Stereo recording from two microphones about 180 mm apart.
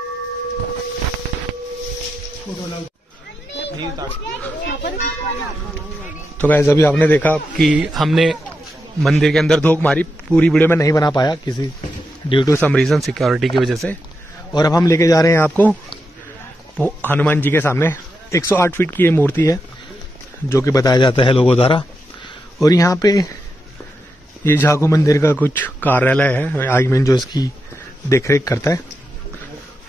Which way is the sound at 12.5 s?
5° left (ahead or behind).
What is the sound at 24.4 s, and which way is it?
A man's voice, 15° left (ahead or behind).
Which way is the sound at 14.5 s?
20° left (ahead or behind).